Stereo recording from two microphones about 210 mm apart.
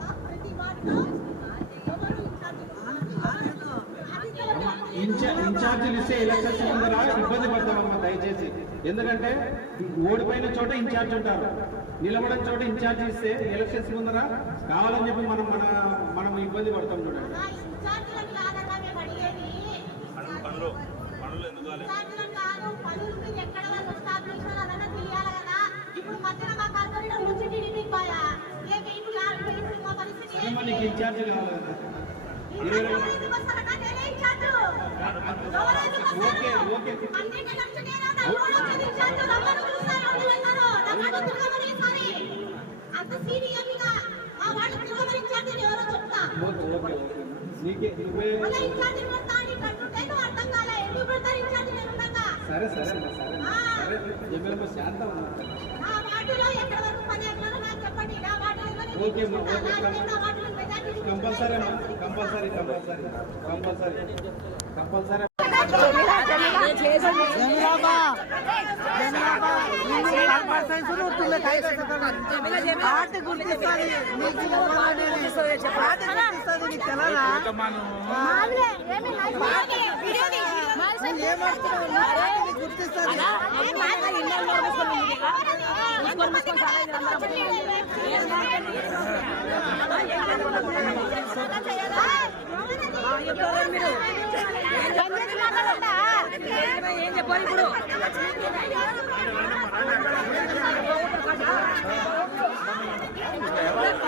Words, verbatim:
ఇన్ఛార్జీలు ఇస్తే ఎలక్షన్స్ ముందర ఇబ్బంది పడతామమ్మా దయచేసి. ఎందుకంటే ఓడిపోయిన చోట ఇన్ఛార్జ్ ఉంటారు, నిలబడిన చోట ఇన్ఛార్జ్ ఇస్తే ఎలక్షన్స్ ముందర కావాలని చెప్పి మనం మన మనం ఇబ్బంది పడతాం చూడండి. నీకు ఇన్ఛార్జ్ కావాలి కదా, సరే సరే సరే శాంతం okay compulsory compulsory compulsory compulsory compulsory ఏం చెప్పాలి ఇప్పుడు?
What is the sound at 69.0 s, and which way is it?
Chatter, 10° left (ahead or behind).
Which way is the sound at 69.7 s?
10° left (ahead or behind).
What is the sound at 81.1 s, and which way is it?
Speech, 15° left (ahead or behind).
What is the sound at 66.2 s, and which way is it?
Chatter, 10° left (ahead or behind).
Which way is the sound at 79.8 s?
40° left (ahead or behind).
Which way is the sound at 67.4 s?
30° left (ahead or behind).